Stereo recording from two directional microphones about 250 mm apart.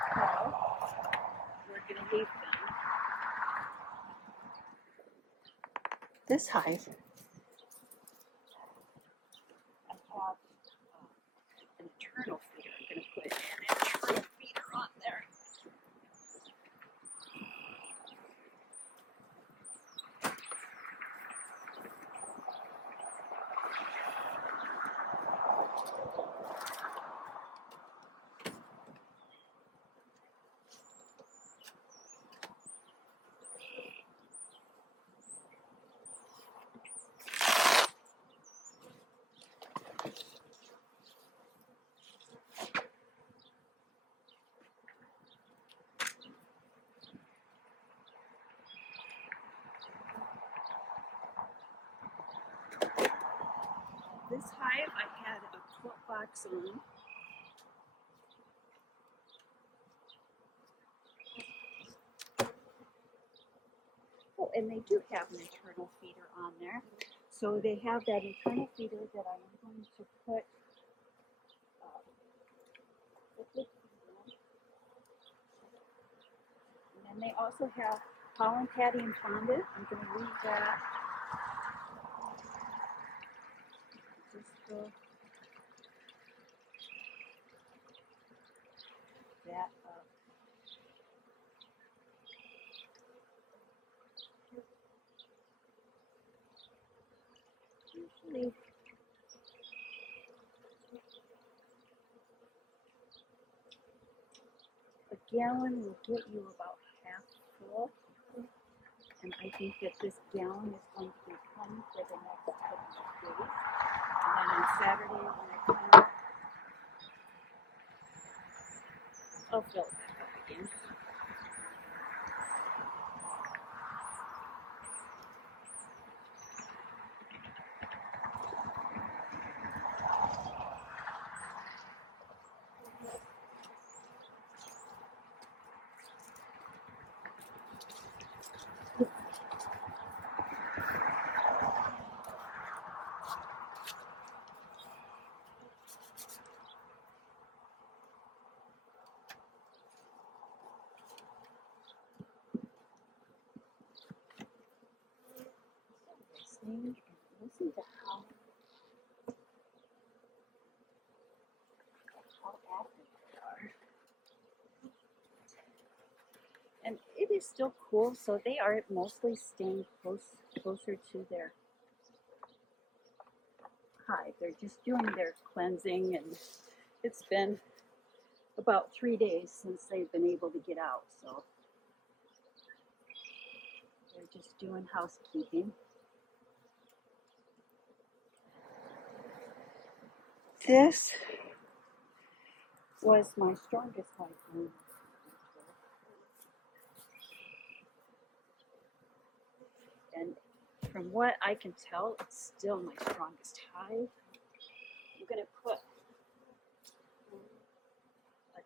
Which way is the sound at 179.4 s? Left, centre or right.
Centre.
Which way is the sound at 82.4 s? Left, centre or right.
Right.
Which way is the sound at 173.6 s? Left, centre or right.
Centre.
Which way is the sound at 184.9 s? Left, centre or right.
Centre.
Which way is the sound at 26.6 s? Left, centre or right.
Centre.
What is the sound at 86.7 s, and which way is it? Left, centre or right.
Insect, centre.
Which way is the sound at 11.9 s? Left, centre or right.
Centre.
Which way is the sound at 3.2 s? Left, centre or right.
Centre.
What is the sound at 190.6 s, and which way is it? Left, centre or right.
Speech, centre.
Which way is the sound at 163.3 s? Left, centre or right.
Centre.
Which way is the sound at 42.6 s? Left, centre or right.
Centre.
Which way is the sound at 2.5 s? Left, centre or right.
Centre.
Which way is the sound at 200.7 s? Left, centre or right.
Centre.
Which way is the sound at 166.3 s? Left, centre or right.
Centre.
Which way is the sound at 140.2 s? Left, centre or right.
Right.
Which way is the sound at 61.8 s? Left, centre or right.
Centre.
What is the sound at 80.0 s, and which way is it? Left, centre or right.
Gargling, centre.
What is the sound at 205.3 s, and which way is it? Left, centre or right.
Speech, centre.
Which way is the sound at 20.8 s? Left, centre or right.
Right.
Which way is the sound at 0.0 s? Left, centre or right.
Centre.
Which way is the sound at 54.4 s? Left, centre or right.
Centre.